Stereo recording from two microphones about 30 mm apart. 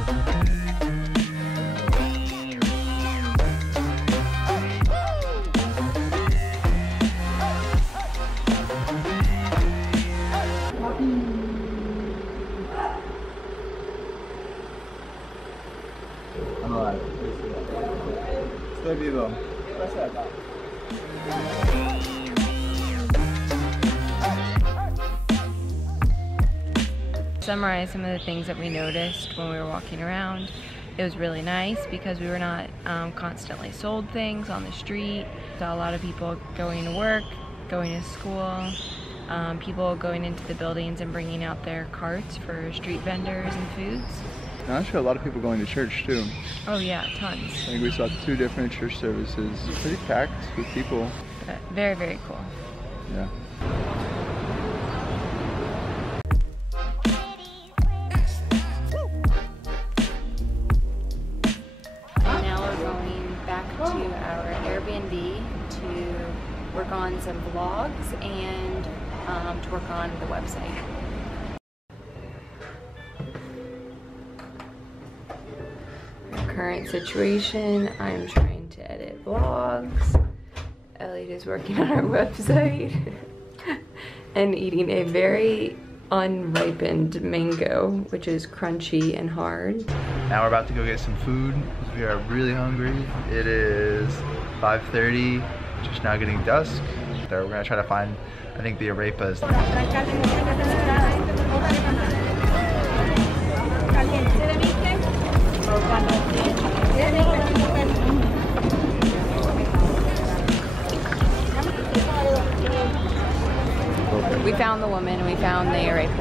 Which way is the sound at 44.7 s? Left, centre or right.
Centre.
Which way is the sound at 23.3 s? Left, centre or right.
Centre.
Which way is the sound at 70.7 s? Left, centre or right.
Centre.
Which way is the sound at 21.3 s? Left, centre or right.
Centre.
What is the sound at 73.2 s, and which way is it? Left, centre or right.
Music, centre.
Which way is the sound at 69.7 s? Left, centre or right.
Centre.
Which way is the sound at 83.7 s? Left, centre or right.
Centre.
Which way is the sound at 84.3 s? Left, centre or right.
Centre.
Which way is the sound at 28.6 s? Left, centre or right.
Centre.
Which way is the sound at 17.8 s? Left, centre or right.
Centre.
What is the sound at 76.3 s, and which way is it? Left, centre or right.
Speech, centre.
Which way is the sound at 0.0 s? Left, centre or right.
Centre.